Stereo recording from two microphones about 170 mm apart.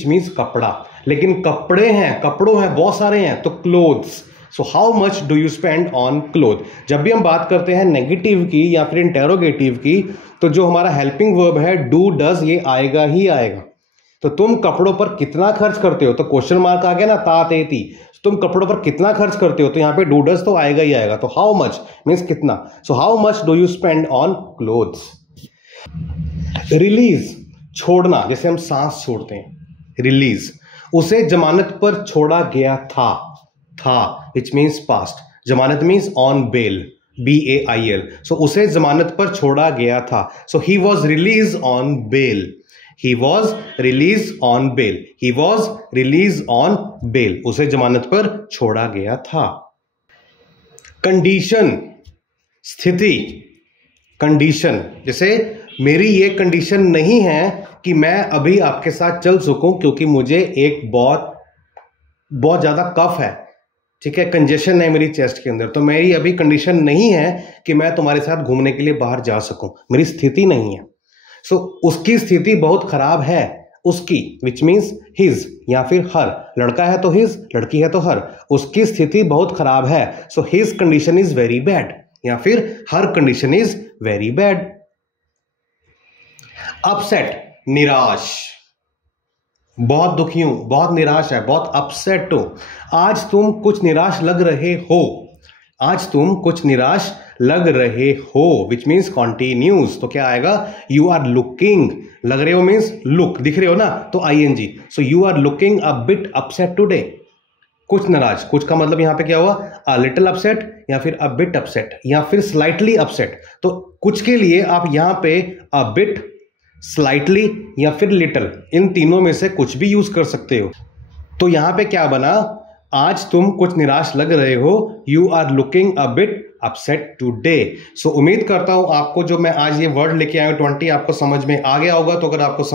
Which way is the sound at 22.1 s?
35° left (ahead or behind).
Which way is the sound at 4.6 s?
50° left (ahead or behind).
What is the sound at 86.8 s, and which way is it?
Speech, 55° left (ahead or behind).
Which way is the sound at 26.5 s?
40° left (ahead or behind).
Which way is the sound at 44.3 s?
50° left (ahead or behind).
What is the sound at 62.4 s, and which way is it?
Speech, 45° left (ahead or behind).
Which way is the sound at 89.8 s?
55° left (ahead or behind).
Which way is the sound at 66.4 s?
50° left (ahead or behind).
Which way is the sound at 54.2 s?
50° left (ahead or behind).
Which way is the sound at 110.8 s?
50° left (ahead or behind).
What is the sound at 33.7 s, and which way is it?
Speech, 55° left (ahead or behind).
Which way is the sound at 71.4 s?
50° left (ahead or behind).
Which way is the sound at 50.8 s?
55° left (ahead or behind).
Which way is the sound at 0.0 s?
45° left (ahead or behind).